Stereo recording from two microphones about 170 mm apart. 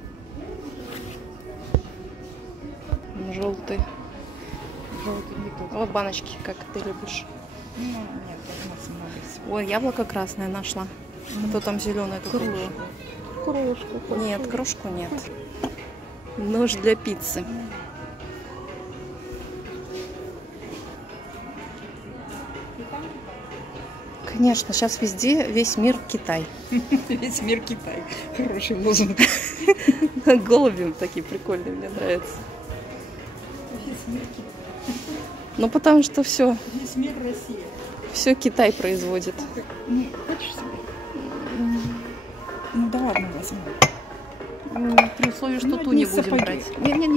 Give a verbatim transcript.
Желтый. Желтый не тот. Вот баночки, как ты любишь. Ну, нет, ой, яблоко красное нашла. Mm. А то там зеленое. Кружку. Кружку. Нет, кружку нет. Нож для пиццы. Конечно, сейчас везде весь мир Китай. Весь мир Китай. Хороший лозунг. Голуби такие прикольные, мне нравятся. Весь мир Китай. Ну потому что все. Весь мир Россия. Все Китай производит. Ну, хочешь себе? Ну да ладно, возьму. При условии, что ту не будем брать. Не, не, не.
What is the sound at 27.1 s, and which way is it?
Speech, 70° left (ahead or behind).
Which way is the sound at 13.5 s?
45° right (ahead or behind).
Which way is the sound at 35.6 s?
Centre (ahead or behind).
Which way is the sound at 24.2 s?
20° left (ahead or behind).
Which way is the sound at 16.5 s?
10° left (ahead or behind).